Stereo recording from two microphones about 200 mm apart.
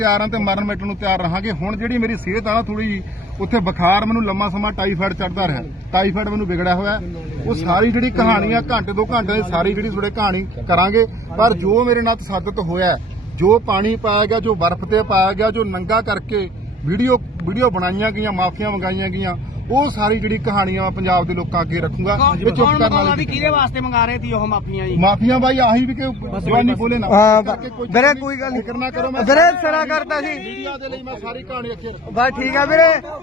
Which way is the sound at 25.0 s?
20° right (ahead or behind).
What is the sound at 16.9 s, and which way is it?
Speech, 15° right (ahead or behind).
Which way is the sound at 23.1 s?
55° left (ahead or behind).